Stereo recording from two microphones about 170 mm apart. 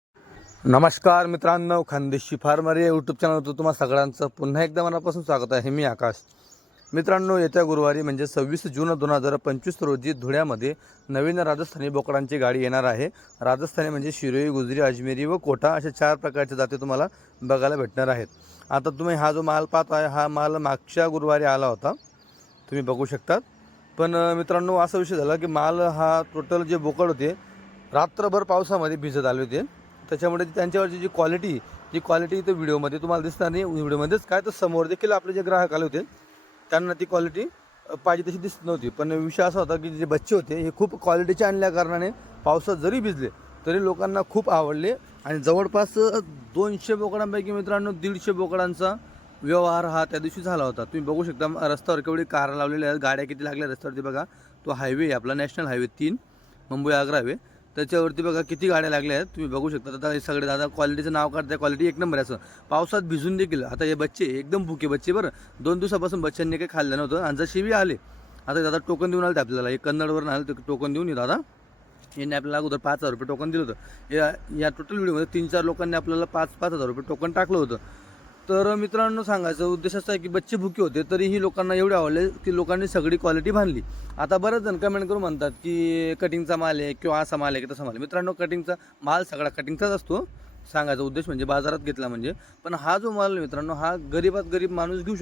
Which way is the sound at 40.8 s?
10° right (ahead or behind).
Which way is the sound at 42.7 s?
Centre (ahead or behind).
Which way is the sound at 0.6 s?
10° left (ahead or behind).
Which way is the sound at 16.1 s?
5° right (ahead or behind).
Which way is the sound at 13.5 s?
10° left (ahead or behind).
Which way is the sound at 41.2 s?
25° right (ahead or behind).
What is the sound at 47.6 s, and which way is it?
Speech, centre (ahead or behind).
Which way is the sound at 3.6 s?
25° right (ahead or behind).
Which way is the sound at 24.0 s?
5° right (ahead or behind).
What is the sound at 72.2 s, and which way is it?
A man's voice, 5° left (ahead or behind).